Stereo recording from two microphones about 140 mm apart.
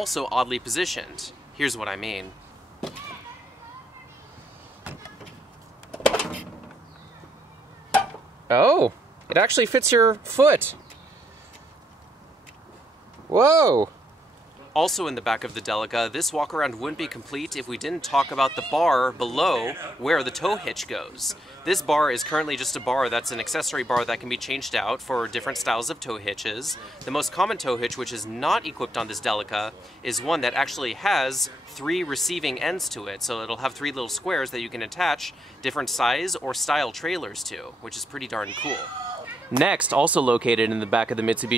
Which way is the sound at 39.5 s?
10° right (ahead or behind).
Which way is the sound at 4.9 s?
10° right (ahead or behind).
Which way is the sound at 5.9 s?
5° left (ahead or behind).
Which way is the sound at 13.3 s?
20° right (ahead or behind).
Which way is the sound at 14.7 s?
Centre (ahead or behind).